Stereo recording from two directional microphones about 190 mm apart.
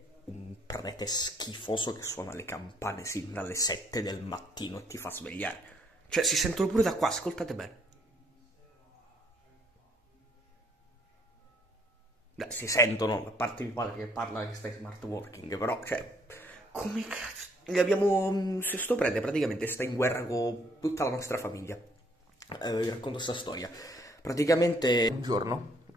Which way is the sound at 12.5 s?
15° left (ahead or behind).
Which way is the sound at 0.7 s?
20° left (ahead or behind).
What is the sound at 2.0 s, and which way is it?
Speech, 15° left (ahead or behind).